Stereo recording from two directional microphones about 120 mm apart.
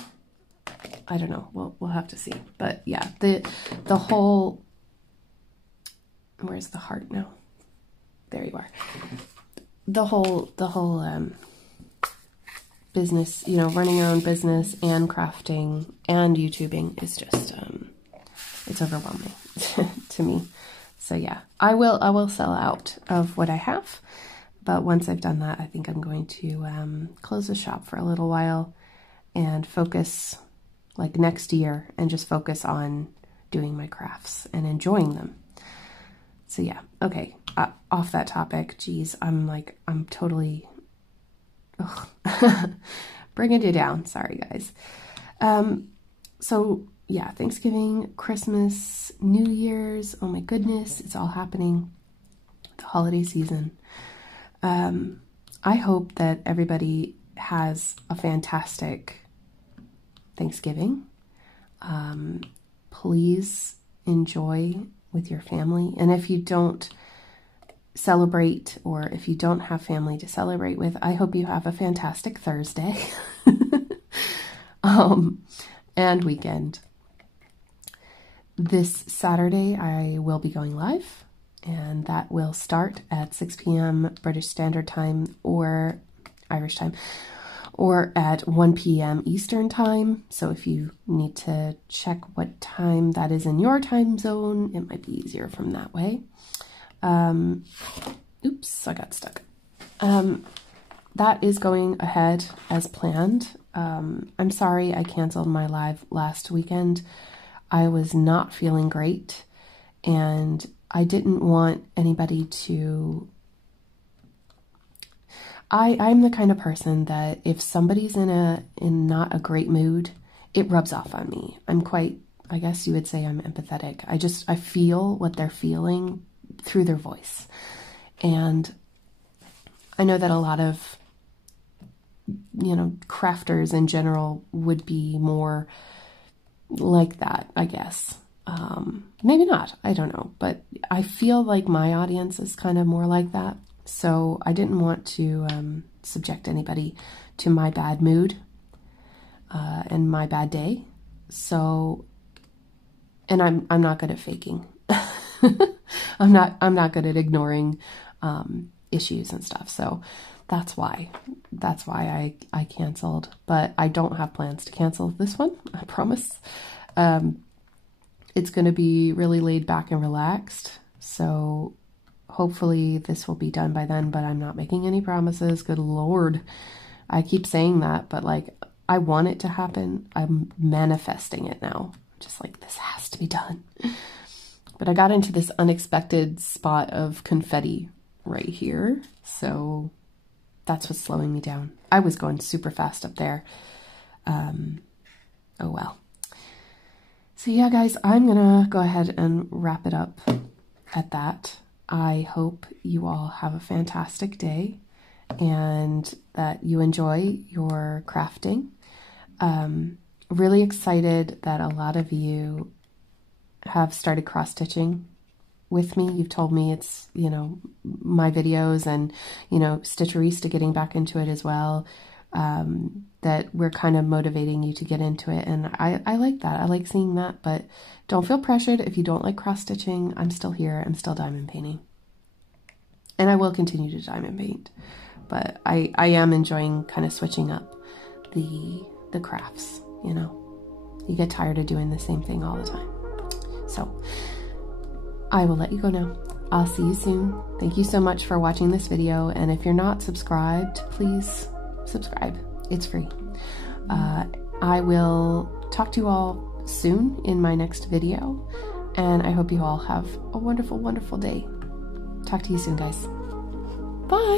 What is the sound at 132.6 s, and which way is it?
Speech, 35° left (ahead or behind).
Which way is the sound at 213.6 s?
30° left (ahead or behind).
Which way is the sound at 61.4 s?
30° left (ahead or behind).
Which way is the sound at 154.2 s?
40° left (ahead or behind).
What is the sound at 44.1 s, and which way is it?
Speech, 25° left (ahead or behind).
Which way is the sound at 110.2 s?
35° left (ahead or behind).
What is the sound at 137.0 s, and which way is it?
Speech, 40° left (ahead or behind).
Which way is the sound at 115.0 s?
30° left (ahead or behind).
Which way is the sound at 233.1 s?
35° left (ahead or behind).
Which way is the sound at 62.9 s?
30° left (ahead or behind).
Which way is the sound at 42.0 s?
30° left (ahead or behind).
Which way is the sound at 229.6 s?
25° left (ahead or behind).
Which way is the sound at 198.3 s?
35° left (ahead or behind).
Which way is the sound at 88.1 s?
30° left (ahead or behind).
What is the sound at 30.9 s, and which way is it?
Speech, 30° left (ahead or behind).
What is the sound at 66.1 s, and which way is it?
A woman's voice, 30° left (ahead or behind).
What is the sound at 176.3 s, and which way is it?
Speech, 35° left (ahead or behind).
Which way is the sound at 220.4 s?
35° left (ahead or behind).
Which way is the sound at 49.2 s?
30° left (ahead or behind).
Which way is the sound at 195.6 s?
35° left (ahead or behind).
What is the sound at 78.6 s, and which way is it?
A woman's voice, 30° left (ahead or behind).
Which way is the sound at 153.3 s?
35° left (ahead or behind).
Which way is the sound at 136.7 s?
55° left (ahead or behind).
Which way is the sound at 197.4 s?
35° left (ahead or behind).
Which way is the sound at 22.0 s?
40° left (ahead or behind).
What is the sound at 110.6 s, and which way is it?
A woman's voice, 35° left (ahead or behind).